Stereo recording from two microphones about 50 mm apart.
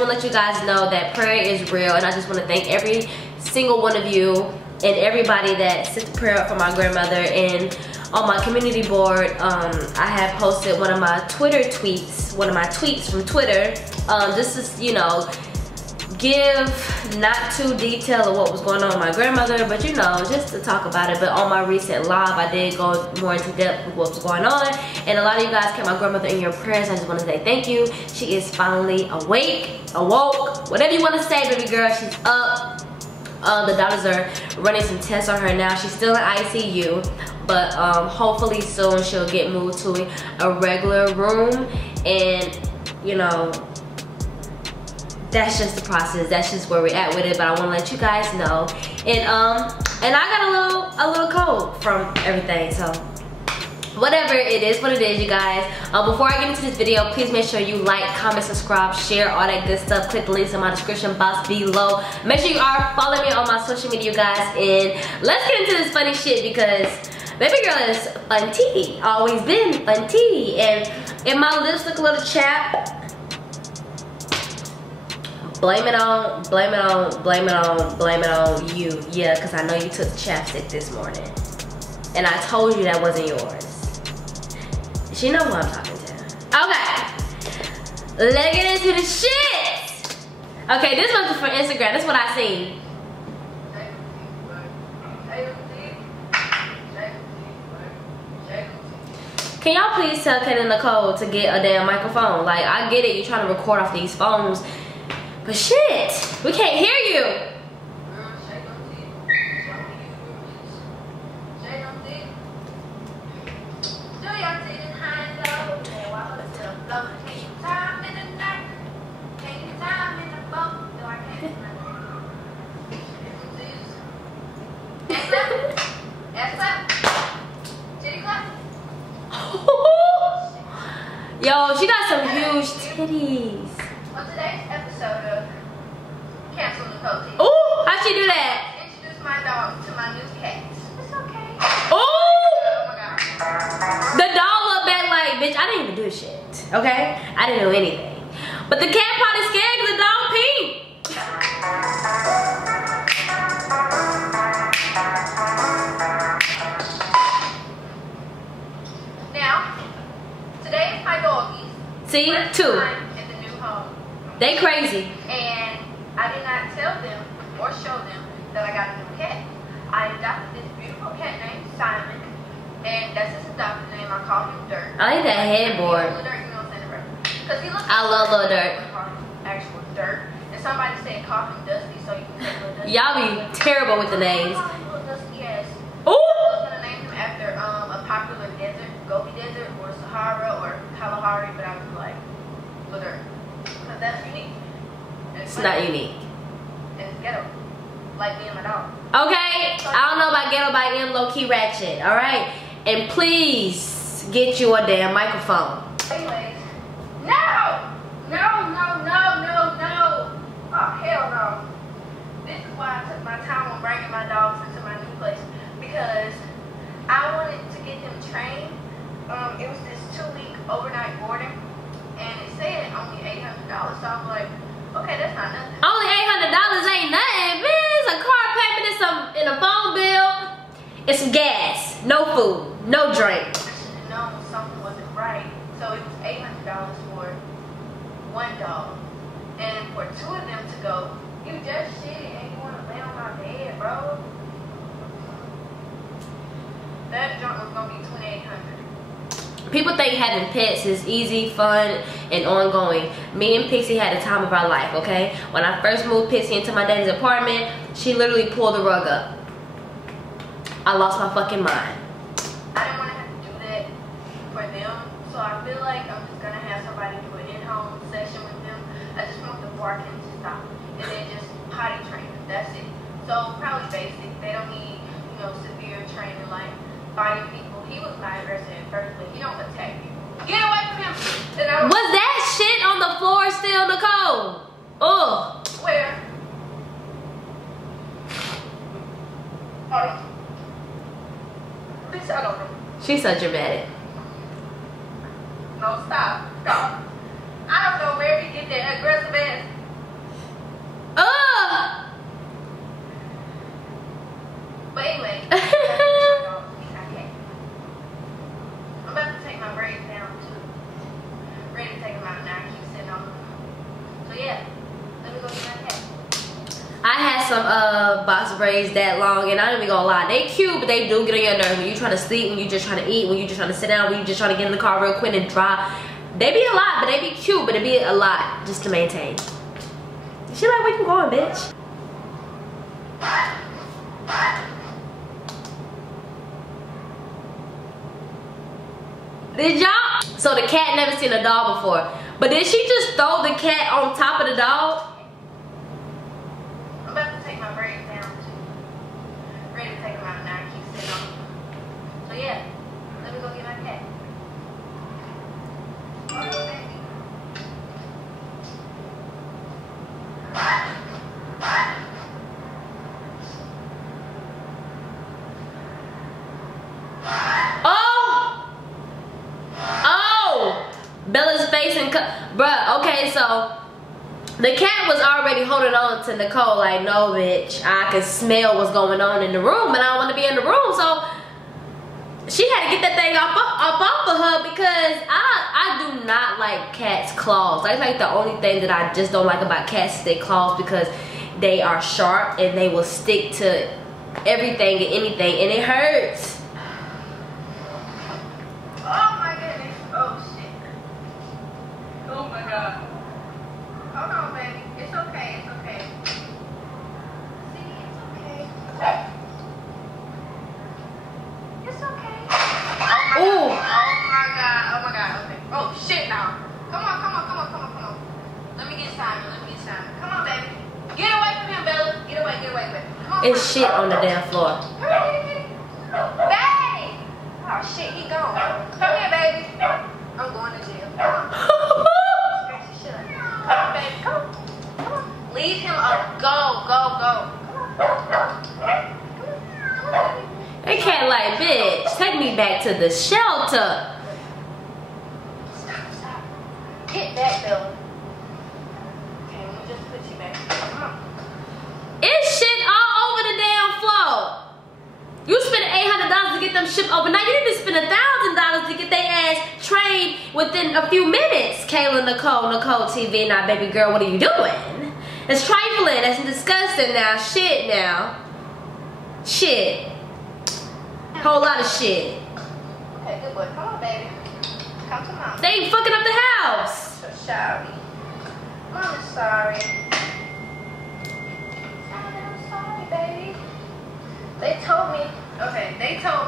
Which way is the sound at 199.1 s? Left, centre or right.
Centre.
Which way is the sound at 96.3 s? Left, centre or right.
Right.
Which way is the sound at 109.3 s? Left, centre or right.
Centre.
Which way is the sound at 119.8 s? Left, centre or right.
Centre.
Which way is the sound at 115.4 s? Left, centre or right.
Centre.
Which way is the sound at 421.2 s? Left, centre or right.
Centre.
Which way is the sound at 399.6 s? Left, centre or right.
Centre.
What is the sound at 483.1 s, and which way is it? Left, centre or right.
Music, right.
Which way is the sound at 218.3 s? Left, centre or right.
Centre.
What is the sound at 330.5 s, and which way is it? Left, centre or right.
A woman's voice, centre.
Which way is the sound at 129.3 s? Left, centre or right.
Centre.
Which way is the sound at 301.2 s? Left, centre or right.
Centre.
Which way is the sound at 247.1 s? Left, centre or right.
Centre.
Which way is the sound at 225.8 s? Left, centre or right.
Centre.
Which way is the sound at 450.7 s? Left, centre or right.
Centre.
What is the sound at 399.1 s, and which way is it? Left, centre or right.
A man's voice, centre.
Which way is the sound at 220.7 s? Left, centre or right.
Centre.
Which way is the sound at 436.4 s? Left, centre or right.
Right.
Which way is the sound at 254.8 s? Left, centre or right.
Centre.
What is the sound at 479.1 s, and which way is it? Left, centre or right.
A woman's voice, centre.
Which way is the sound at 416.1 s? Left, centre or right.
Centre.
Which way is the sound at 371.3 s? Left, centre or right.
Centre.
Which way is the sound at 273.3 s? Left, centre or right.
Centre.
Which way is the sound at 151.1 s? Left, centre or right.
Centre.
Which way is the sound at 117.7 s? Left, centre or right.
Centre.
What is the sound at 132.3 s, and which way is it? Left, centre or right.
A woman's voice, centre.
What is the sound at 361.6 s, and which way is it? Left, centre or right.
Dog, centre.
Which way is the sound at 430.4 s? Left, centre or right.
Centre.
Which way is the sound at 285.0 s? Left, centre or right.
Centre.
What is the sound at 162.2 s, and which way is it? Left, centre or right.
A woman's voice, centre.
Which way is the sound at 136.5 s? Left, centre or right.
Centre.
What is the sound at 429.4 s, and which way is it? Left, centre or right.
Bow-wow, centre.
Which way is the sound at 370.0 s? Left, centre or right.
Centre.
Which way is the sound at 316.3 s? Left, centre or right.
Centre.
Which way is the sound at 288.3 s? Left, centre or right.
Centre.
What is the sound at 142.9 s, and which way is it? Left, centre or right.
Music, centre.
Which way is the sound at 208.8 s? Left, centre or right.
Centre.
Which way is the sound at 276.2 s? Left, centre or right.
Centre.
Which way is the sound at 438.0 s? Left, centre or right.
Right.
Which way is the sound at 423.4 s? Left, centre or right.
Centre.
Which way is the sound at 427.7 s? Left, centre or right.
Right.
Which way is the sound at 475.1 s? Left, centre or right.
Centre.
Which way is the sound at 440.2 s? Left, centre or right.
Centre.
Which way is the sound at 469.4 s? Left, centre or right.
Centre.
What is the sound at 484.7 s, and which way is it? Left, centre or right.
A woman's voice, centre.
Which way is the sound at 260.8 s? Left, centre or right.
Centre.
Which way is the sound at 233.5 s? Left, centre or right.
Centre.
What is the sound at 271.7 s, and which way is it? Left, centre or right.
Vehicle, centre.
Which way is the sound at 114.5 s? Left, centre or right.
Centre.